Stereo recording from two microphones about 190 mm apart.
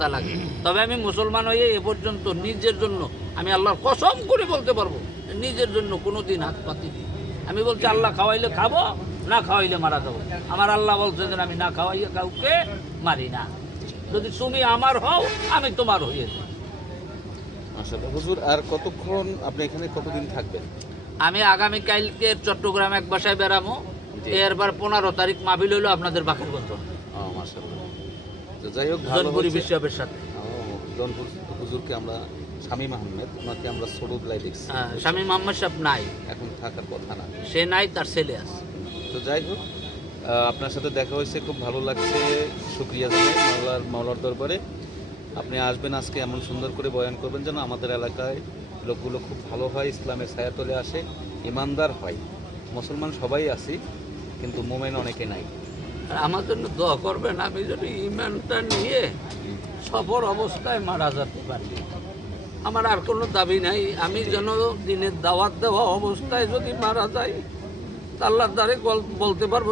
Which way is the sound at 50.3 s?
15° left (ahead or behind).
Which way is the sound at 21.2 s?
10° right (ahead or behind).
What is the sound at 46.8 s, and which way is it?
Speech, 15° left (ahead or behind).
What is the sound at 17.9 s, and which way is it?
Speech, 20° left (ahead or behind).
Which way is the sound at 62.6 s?
10° right (ahead or behind).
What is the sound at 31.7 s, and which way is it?
Speech, 20° left (ahead or behind).